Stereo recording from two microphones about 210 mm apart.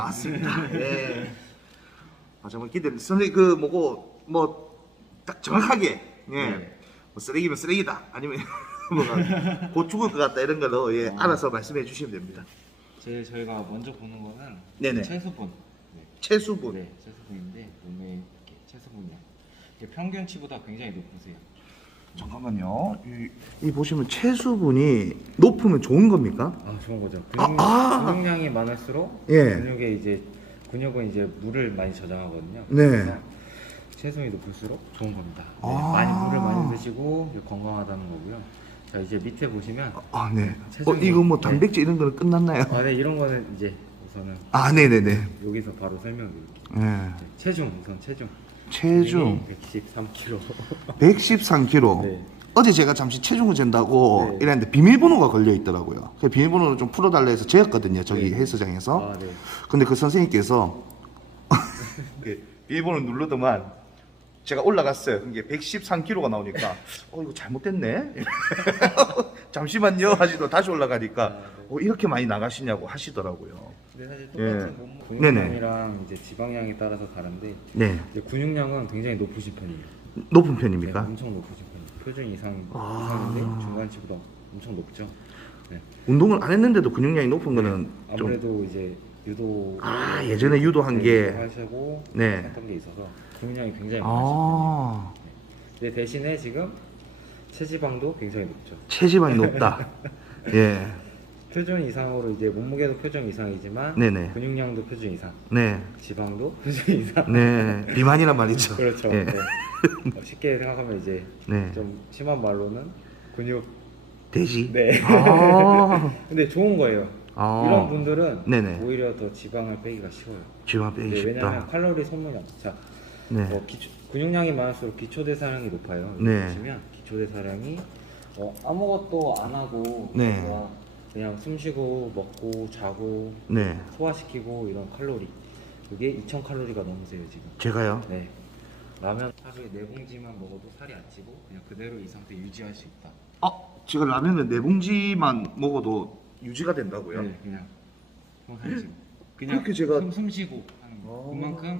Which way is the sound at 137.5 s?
10° right (ahead or behind).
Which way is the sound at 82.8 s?
Centre (ahead or behind).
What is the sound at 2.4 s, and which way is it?
A man's voice, centre (ahead or behind).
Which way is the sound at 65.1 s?
Centre (ahead or behind).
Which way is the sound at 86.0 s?
5° right (ahead or behind).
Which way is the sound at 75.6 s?
40° right (ahead or behind).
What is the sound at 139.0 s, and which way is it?
Speech, 35° right (ahead or behind).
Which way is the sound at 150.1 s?
50° right (ahead or behind).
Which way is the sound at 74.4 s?
5° left (ahead or behind).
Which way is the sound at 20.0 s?
35° right (ahead or behind).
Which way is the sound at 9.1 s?
40° right (ahead or behind).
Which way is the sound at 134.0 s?
35° right (ahead or behind).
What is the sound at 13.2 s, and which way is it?
Speech, 40° right (ahead or behind).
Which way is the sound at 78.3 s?
40° right (ahead or behind).